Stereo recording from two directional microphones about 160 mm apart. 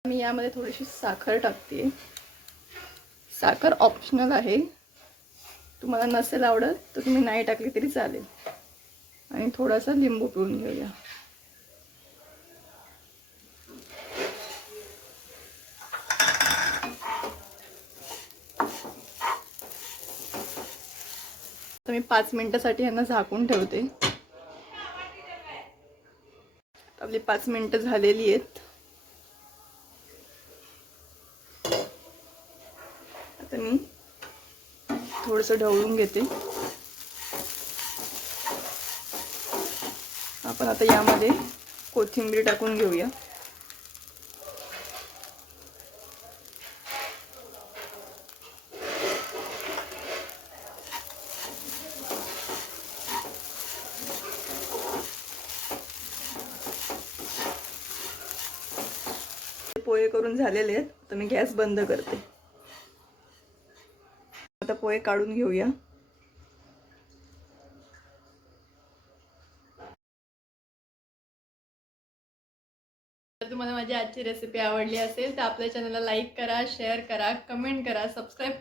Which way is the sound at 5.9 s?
20° right (ahead or behind).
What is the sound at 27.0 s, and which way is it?
Speech, 5° right (ahead or behind).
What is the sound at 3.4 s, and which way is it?
Speech, 25° right (ahead or behind).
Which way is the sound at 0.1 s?
15° right (ahead or behind).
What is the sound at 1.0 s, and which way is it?
Speech, 20° right (ahead or behind).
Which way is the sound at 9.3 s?
20° right (ahead or behind).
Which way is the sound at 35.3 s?
20° right (ahead or behind).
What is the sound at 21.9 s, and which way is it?
Speech, centre (ahead or behind).